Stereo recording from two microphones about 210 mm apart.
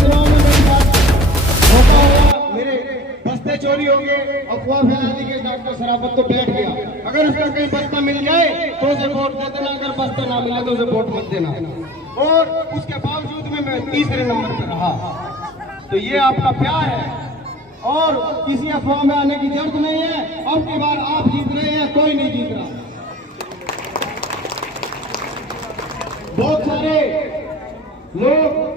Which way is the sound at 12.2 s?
15° left (ahead or behind).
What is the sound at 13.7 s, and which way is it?
A man's voice, 15° left (ahead or behind).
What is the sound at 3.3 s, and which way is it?
A man's voice, 50° right (ahead or behind).